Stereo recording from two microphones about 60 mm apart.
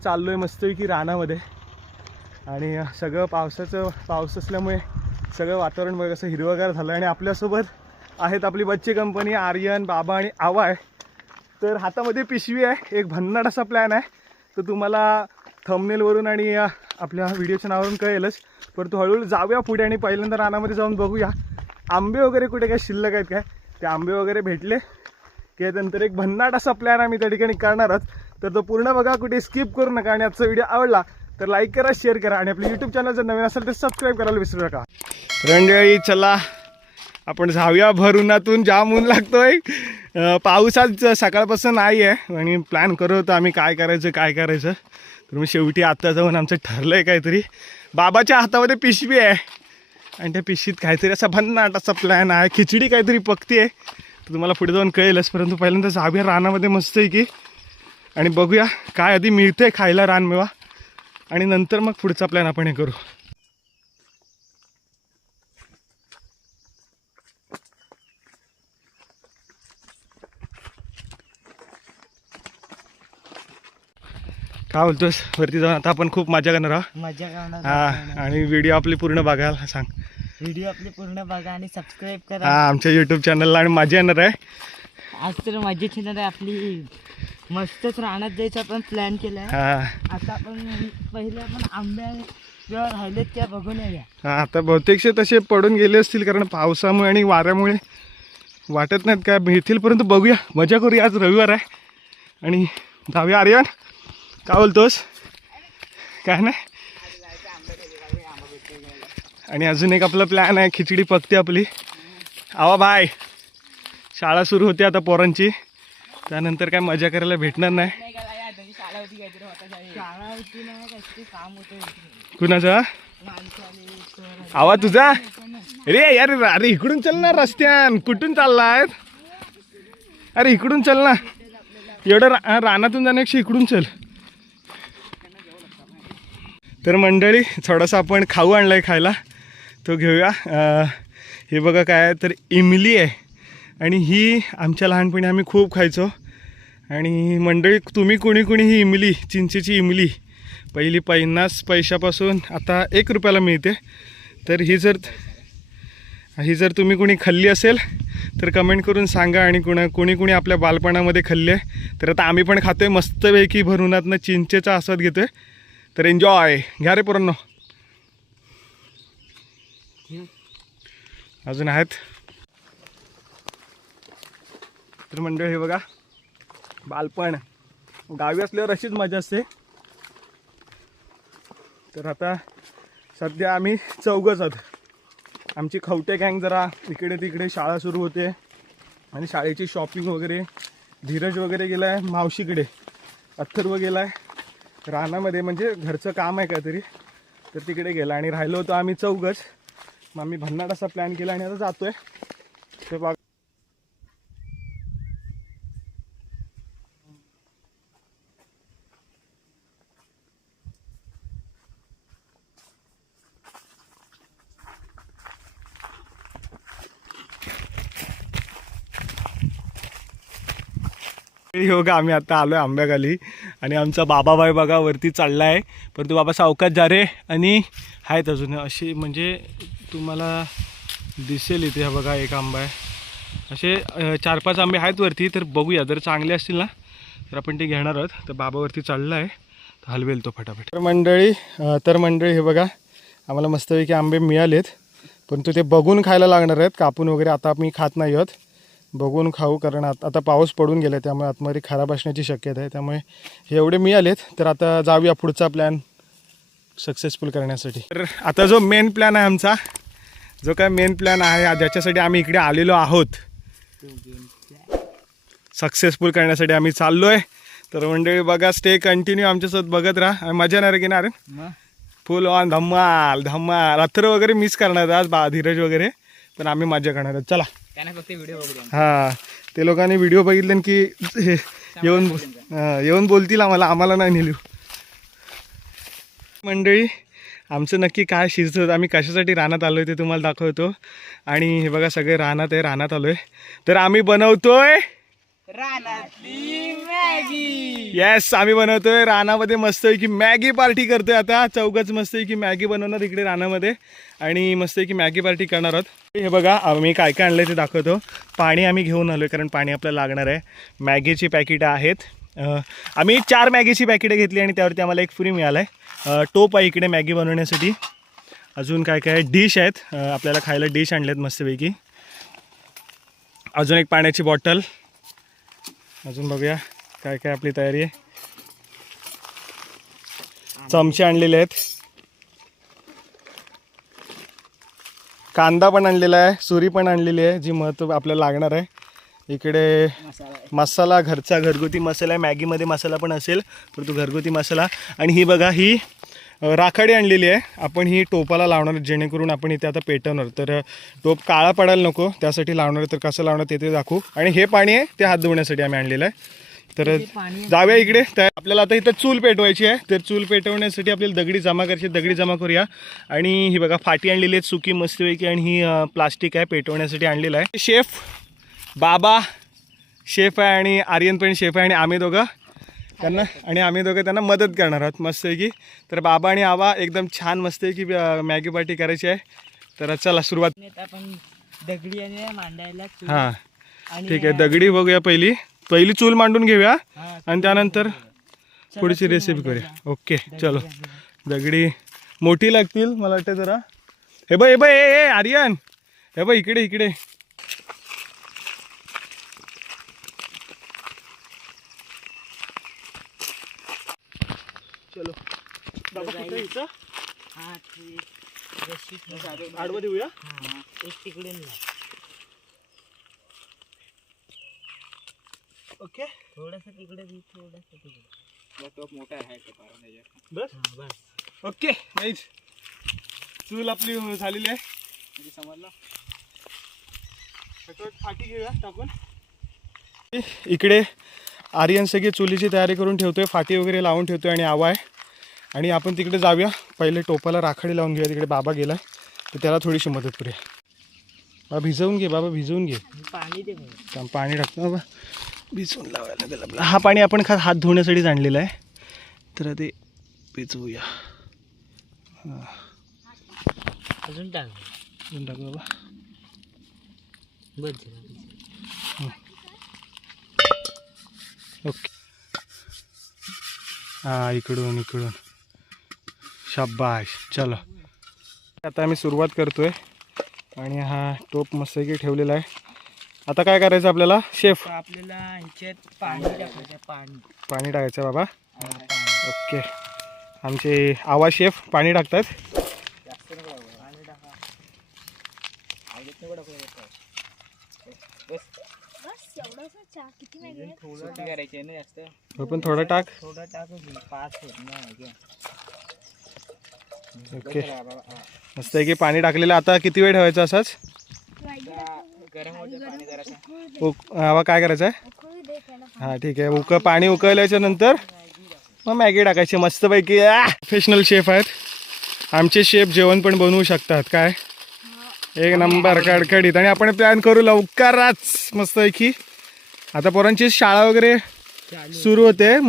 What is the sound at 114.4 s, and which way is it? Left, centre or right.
Speech, right.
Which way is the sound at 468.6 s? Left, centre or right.
Centre.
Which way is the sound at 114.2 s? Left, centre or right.
Right.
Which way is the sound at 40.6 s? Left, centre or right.
Right.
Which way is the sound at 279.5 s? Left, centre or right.
Right.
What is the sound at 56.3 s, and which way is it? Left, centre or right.
Speech, right.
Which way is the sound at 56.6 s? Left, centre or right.
Right.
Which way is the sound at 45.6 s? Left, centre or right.
Right.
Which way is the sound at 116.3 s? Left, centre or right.
Centre.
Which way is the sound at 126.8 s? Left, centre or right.
Left.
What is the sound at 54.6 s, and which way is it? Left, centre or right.
Speech, right.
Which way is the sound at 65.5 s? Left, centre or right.
Right.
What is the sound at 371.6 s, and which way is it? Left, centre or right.
Speech, right.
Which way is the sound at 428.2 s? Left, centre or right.
Centre.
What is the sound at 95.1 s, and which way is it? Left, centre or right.
Speech, right.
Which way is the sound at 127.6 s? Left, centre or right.
Left.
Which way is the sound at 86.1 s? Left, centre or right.
Right.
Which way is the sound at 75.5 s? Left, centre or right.
Right.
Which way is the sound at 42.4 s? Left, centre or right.
Right.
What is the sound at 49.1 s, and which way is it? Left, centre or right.
Speech, right.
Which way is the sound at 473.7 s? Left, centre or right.
Right.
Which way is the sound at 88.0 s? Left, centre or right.
Right.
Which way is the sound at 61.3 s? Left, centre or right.
Right.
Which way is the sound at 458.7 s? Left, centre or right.
Centre.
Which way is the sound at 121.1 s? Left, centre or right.
Right.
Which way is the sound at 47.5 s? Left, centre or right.
Right.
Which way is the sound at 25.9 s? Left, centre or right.
Right.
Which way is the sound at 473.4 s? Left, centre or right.
Centre.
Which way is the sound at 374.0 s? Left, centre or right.
Right.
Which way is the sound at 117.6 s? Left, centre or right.
Right.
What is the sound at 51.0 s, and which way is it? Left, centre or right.
Speech, right.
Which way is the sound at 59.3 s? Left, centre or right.
Right.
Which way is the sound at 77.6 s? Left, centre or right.
Right.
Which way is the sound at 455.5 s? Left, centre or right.
Right.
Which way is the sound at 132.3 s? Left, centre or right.
Right.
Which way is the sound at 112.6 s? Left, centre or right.
Right.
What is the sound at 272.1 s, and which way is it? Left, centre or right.
Speech, centre.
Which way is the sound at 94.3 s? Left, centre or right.
Right.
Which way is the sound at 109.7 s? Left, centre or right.
Right.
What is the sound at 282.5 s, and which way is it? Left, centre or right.
Speech, right.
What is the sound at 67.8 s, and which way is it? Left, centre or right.
Walk, right.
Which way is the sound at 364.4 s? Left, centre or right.
Centre.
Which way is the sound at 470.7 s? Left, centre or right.
Centre.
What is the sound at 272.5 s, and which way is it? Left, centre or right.
Speech, right.